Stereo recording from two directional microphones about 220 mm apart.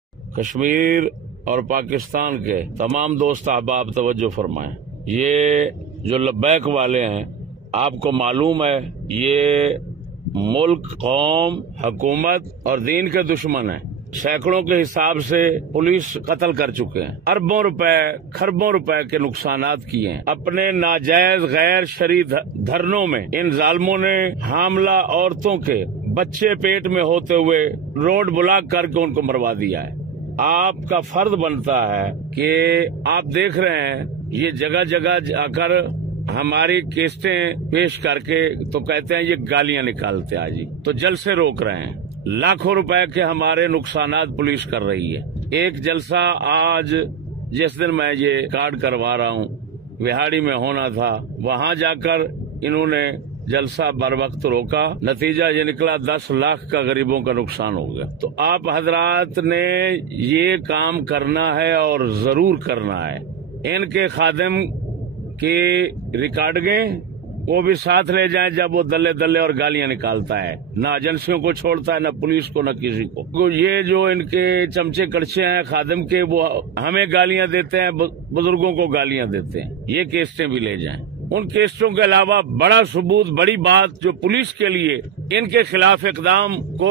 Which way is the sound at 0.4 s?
35° right (ahead or behind).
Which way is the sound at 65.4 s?
50° right (ahead or behind).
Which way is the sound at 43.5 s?
50° right (ahead or behind).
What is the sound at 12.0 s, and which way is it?
A man's voice, 40° right (ahead or behind).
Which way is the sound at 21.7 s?
45° right (ahead or behind).